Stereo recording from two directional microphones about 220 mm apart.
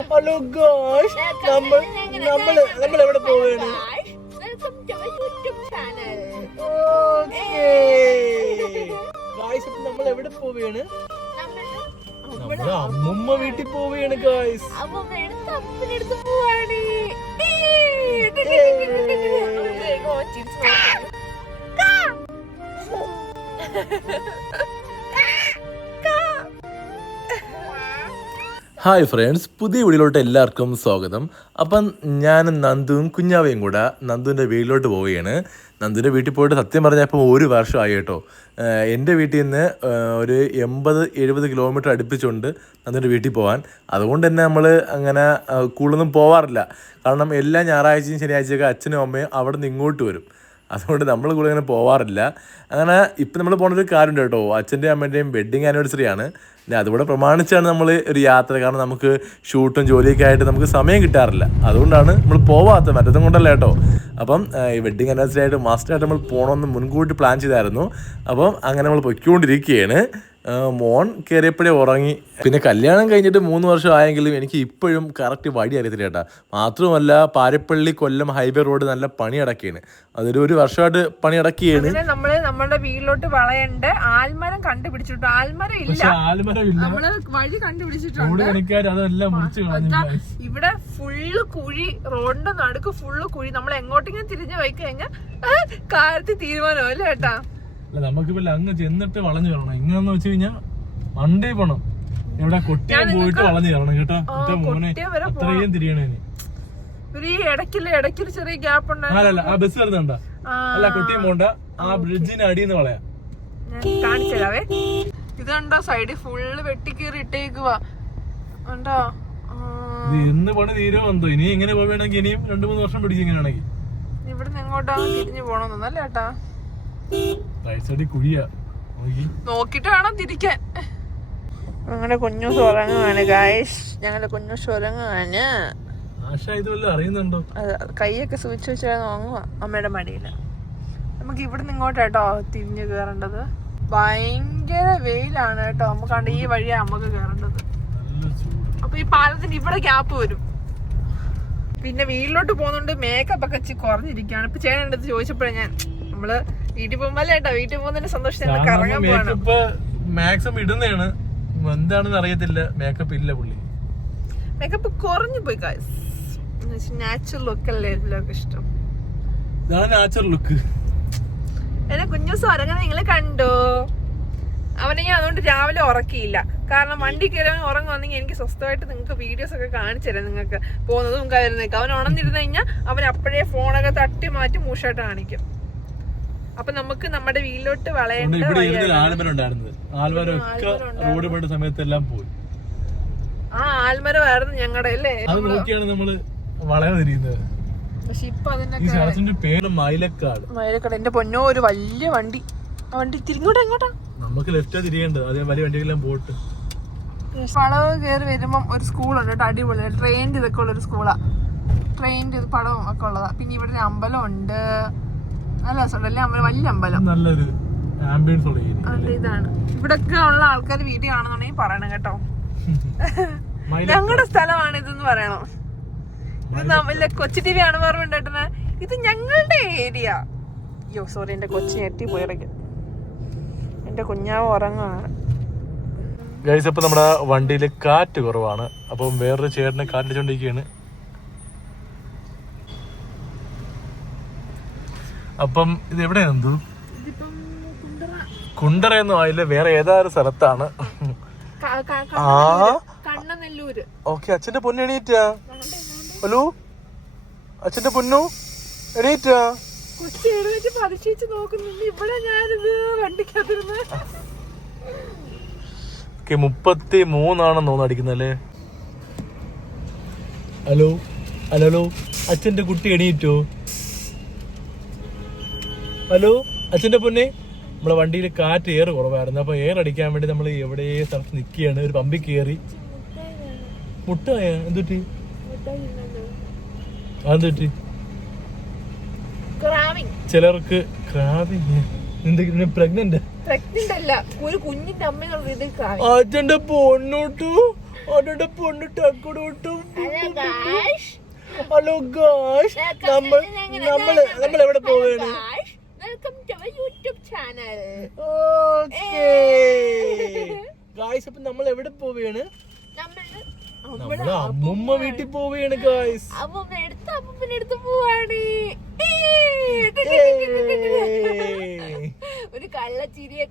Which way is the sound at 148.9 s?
Centre (ahead or behind).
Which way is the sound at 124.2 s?
5° right (ahead or behind).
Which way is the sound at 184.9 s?
10° left (ahead or behind).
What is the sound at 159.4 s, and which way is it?
Speech, 20° right (ahead or behind).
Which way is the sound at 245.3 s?
10° right (ahead or behind).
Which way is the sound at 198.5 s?
20° left (ahead or behind).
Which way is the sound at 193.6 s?
Centre (ahead or behind).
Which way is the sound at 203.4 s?
30° right (ahead or behind).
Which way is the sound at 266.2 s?
5° right (ahead or behind).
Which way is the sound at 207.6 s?
15° right (ahead or behind).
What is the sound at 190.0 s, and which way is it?
A man's voice, 35° right (ahead or behind).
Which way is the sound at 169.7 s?
40° right (ahead or behind).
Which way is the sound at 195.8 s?
35° right (ahead or behind).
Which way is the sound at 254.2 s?
15° right (ahead or behind).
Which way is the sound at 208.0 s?
15° right (ahead or behind).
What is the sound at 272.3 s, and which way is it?
Speech, 5° right (ahead or behind).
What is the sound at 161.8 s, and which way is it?
Speech, centre (ahead or behind).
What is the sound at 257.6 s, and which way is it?
Speech, 15° right (ahead or behind).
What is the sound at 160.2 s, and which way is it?
Speech, 5° right (ahead or behind).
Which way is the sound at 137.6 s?
20° right (ahead or behind).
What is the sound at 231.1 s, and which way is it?
A man's voice, 15° right (ahead or behind).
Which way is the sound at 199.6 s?
40° left (ahead or behind).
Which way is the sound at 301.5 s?
5° left (ahead or behind).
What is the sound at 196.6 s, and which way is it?
Speech, 10° right (ahead or behind).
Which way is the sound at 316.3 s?
10° left (ahead or behind).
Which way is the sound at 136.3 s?
30° left (ahead or behind).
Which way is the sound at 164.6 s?
5° left (ahead or behind).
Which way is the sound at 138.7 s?
20° right (ahead or behind).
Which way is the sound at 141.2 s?
10° right (ahead or behind).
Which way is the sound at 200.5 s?
20° right (ahead or behind).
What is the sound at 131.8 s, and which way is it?
Speech, 10° right (ahead or behind).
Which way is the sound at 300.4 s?
10° left (ahead or behind).